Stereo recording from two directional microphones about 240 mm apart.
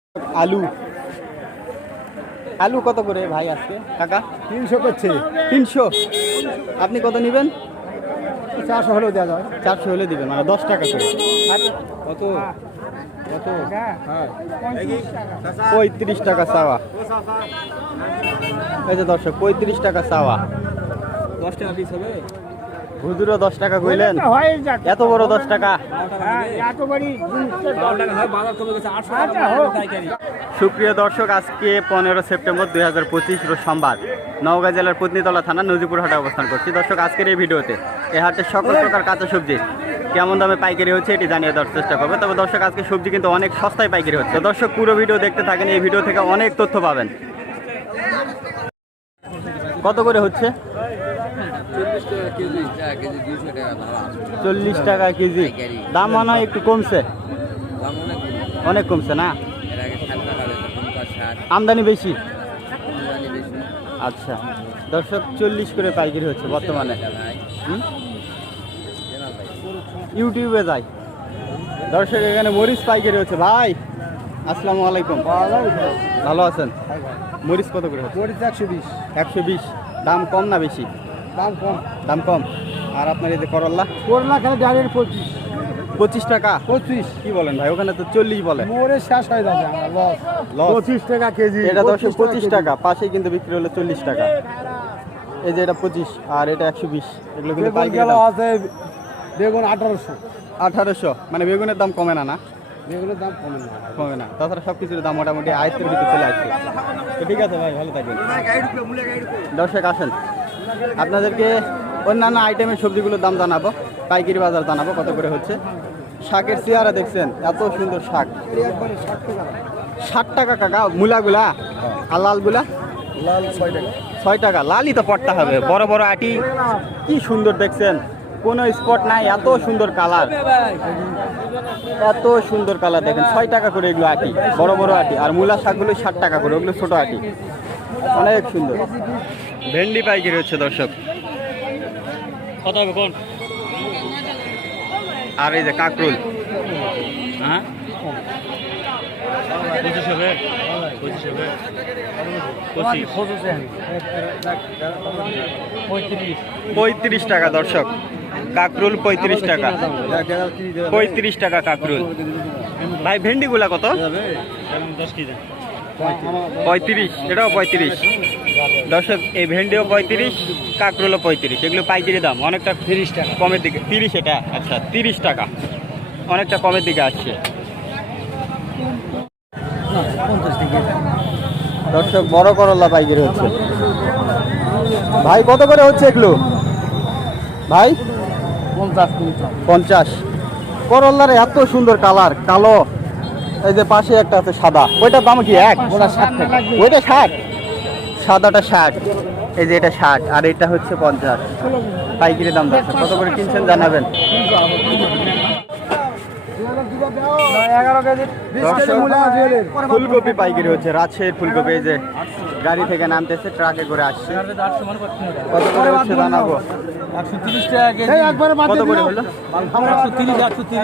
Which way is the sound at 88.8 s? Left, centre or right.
Left.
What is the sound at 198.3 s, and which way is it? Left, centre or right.
A man's voice, centre.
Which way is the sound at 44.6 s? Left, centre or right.
Centre.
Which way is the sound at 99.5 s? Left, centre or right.
Left.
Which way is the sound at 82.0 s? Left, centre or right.
Left.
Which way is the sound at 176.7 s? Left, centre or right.
Centre.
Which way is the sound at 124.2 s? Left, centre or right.
Left.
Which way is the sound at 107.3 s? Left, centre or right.
Left.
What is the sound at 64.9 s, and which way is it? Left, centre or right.
Speech, left.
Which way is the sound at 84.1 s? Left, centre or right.
Centre.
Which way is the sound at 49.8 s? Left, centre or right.
Left.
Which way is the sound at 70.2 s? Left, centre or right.
Left.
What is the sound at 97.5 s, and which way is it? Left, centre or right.
Speech, left.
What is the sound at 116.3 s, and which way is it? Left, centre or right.
Speech, left.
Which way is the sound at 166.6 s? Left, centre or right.
Centre.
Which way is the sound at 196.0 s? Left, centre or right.
Centre.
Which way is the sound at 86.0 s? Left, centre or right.
Left.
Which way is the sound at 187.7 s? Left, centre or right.
Centre.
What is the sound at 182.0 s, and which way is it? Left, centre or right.
A man's voice, centre.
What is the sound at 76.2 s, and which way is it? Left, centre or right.
Speech, left.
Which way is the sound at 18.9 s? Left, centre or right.
Left.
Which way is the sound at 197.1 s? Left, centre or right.
Centre.